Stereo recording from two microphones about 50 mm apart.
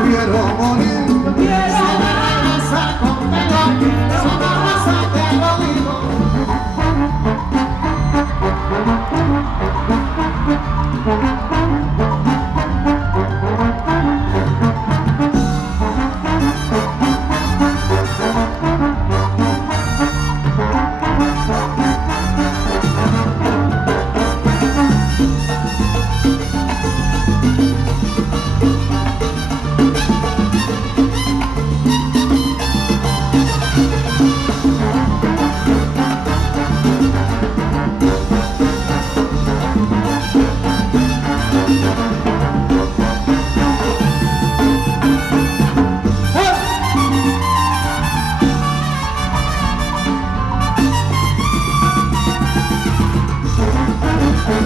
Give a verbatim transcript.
Quiero morir, quiero regresar contigo, quiero abrazarte conmigo.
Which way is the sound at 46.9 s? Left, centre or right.
Centre.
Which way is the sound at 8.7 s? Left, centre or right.
Left.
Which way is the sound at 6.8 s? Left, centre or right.
Left.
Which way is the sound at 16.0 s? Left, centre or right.
Left.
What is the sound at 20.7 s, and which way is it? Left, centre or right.
Music, left.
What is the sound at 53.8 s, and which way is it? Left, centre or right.
Music, centre.